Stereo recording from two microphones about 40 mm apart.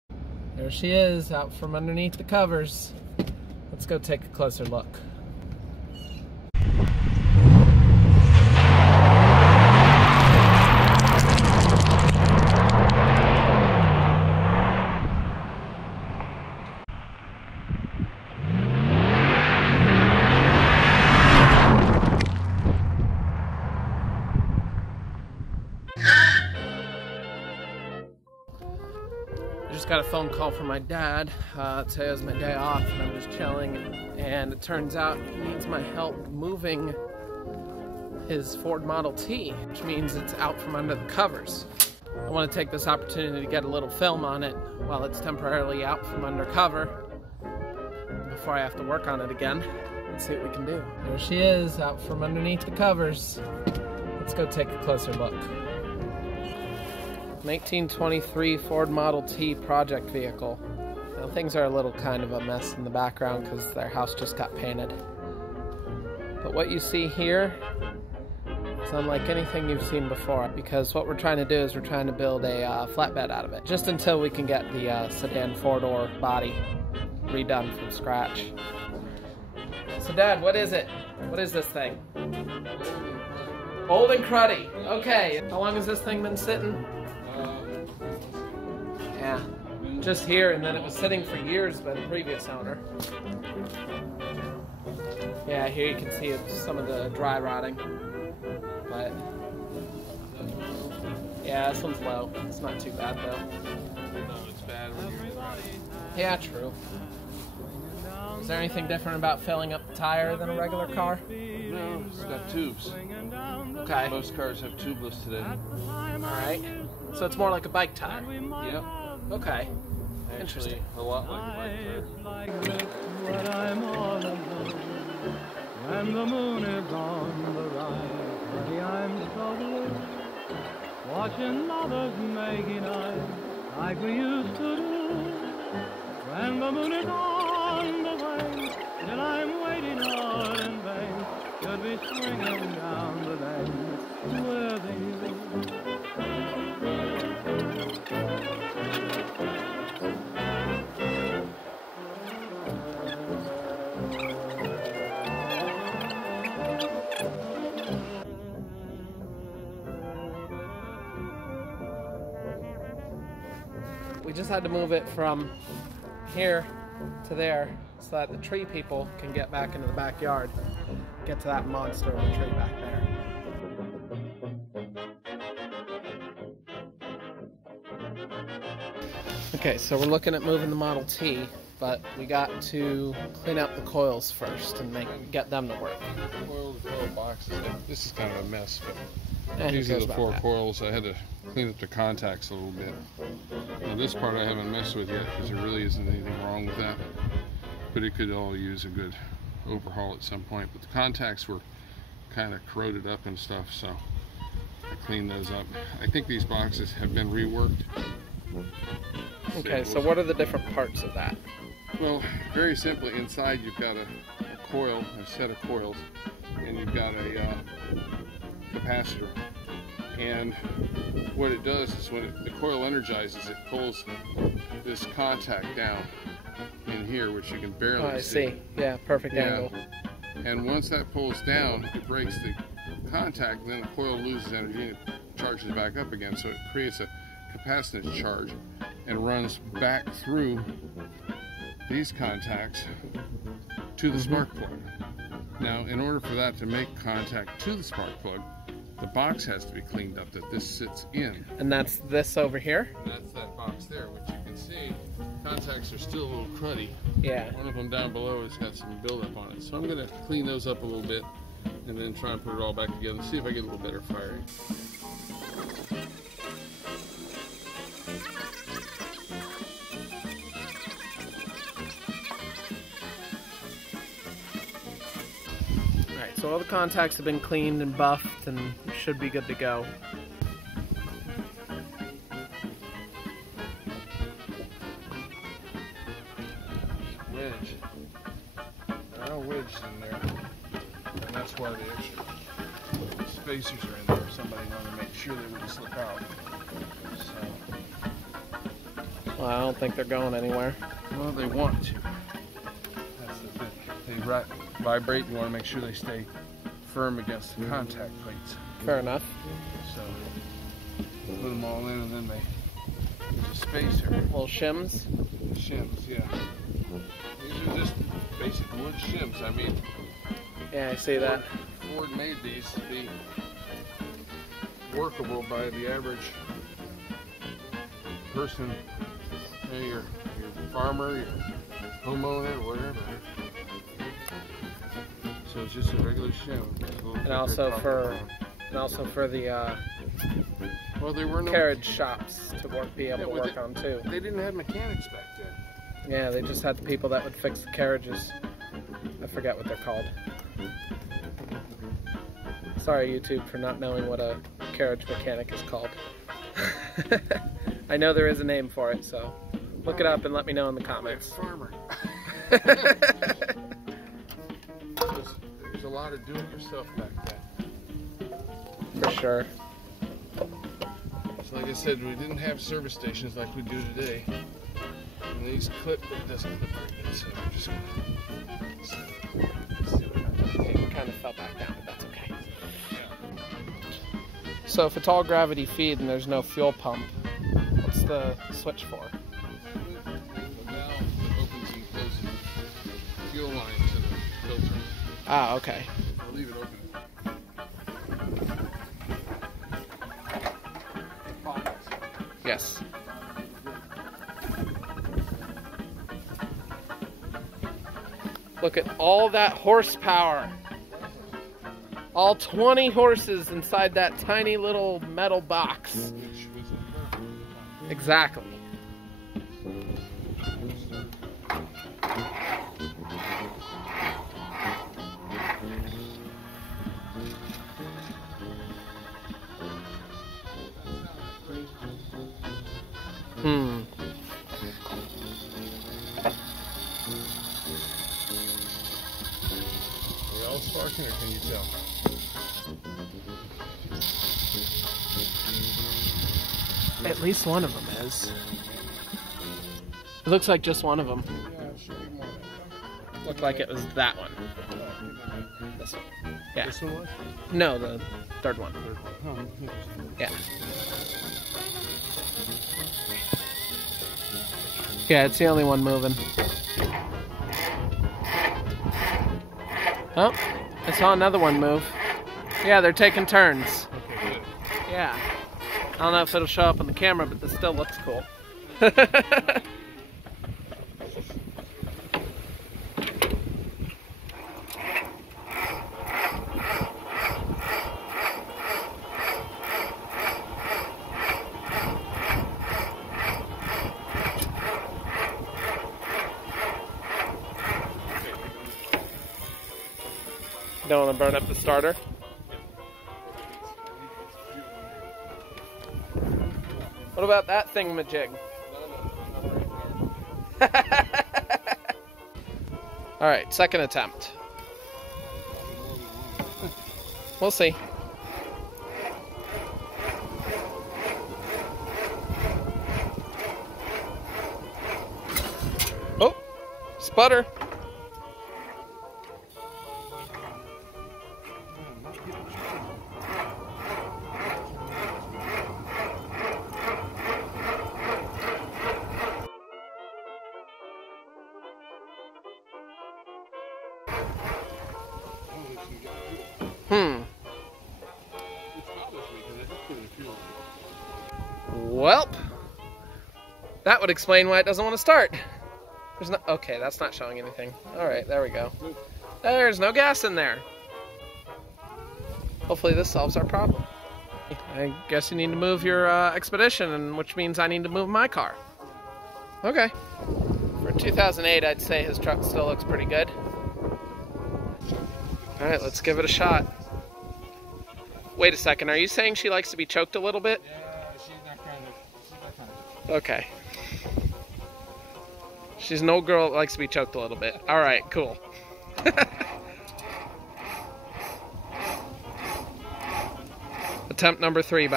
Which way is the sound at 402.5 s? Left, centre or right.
Left.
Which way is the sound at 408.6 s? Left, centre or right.
Right.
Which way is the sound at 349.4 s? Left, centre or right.
Right.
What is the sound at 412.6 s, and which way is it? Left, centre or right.
Speech, right.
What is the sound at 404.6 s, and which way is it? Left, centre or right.
Music, centre.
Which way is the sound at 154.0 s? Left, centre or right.
Centre.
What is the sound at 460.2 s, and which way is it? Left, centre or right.
Speech, right.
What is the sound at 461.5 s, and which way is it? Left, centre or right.
Speech, right.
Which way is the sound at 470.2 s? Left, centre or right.
Centre.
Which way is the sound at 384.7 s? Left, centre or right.
Centre.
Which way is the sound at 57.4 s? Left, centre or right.
Left.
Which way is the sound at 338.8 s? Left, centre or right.
Right.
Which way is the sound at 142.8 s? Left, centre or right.
Centre.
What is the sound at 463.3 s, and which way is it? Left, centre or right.
Music, centre.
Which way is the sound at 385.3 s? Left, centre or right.
Right.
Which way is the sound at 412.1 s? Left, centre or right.
Right.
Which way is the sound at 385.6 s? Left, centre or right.
Right.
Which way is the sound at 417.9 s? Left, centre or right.
Right.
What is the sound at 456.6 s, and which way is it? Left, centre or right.
Speech, right.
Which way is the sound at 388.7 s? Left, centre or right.
Centre.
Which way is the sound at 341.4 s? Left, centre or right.
Right.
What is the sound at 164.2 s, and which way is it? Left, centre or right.
Speech, right.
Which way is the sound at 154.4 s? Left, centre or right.
Left.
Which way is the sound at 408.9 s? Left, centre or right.
Right.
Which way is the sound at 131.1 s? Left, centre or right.
Centre.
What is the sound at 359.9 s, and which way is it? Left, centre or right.
Speech, right.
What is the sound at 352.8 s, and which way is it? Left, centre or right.
Speech, right.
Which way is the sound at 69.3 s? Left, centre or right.
Left.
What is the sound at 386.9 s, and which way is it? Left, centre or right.
Music, centre.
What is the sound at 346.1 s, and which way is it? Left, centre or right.
Speech, right.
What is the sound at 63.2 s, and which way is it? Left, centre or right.
Speech, left.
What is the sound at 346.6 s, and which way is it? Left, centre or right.
Speech, right.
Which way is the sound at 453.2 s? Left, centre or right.
Centre.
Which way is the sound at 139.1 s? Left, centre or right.
Centre.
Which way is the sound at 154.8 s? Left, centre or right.
Left.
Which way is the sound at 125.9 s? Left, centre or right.
Centre.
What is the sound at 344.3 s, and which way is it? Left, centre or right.
Speech, centre.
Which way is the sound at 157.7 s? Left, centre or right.
Centre.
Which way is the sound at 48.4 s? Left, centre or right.
Right.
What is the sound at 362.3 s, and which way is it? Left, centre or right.
Music, right.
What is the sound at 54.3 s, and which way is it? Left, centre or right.
Speech, right.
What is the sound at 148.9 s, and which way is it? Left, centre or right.
Music, centre.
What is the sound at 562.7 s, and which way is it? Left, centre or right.
Speech, centre.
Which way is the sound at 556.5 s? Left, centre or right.
Centre.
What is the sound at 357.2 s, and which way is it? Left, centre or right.
Speech, right.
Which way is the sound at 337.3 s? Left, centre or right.
Right.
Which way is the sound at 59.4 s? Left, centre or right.
Left.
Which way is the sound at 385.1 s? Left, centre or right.
Right.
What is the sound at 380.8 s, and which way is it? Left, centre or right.
Music, centre.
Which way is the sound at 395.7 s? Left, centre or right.
Right.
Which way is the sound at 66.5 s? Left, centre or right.
Left.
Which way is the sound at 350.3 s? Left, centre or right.
Centre.